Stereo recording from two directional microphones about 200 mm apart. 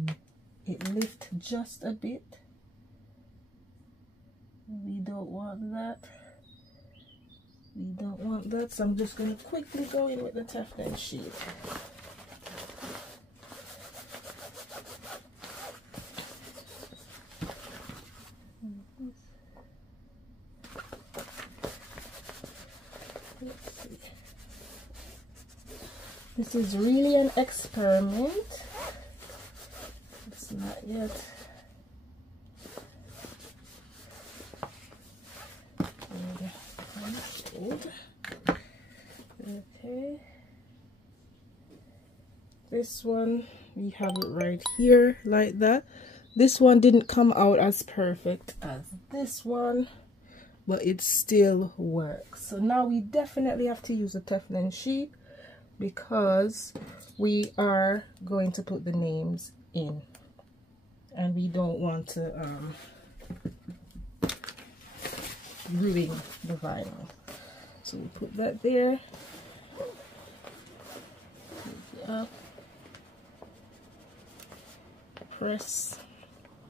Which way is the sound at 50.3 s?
45° left (ahead or behind).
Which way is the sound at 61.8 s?
40° left (ahead or behind).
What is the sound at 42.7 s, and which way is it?
Speech, 25° left (ahead or behind).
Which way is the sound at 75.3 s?
35° left (ahead or behind).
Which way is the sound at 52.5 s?
Centre (ahead or behind).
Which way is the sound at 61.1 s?
20° left (ahead or behind).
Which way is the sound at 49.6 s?
15° left (ahead or behind).